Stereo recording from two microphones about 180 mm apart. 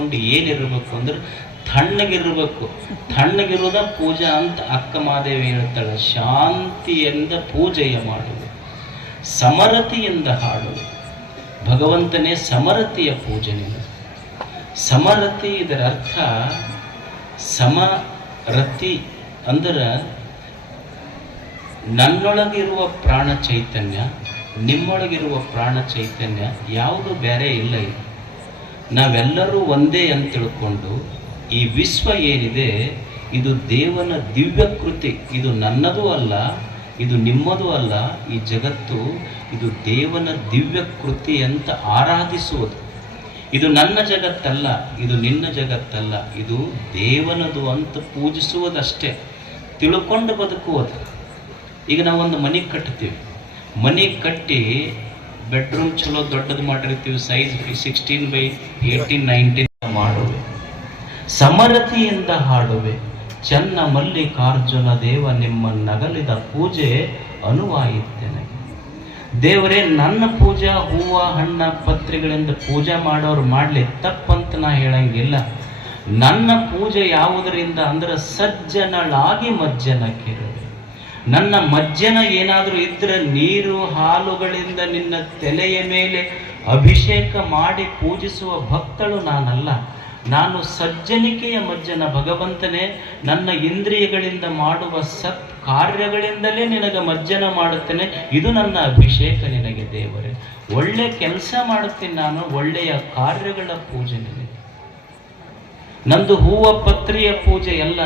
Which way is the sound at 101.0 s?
60° right (ahead or behind).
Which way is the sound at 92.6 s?
60° right (ahead or behind).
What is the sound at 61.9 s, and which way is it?
Speech, 65° right (ahead or behind).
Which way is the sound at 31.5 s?
65° right (ahead or behind).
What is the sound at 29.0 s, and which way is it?
A man's voice, 60° right (ahead or behind).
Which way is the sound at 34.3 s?
60° right (ahead or behind).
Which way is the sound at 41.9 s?
60° right (ahead or behind).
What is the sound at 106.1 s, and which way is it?
A man's voice, 60° right (ahead or behind).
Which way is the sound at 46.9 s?
60° right (ahead or behind).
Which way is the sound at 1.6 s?
60° right (ahead or behind).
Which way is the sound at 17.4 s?
60° right (ahead or behind).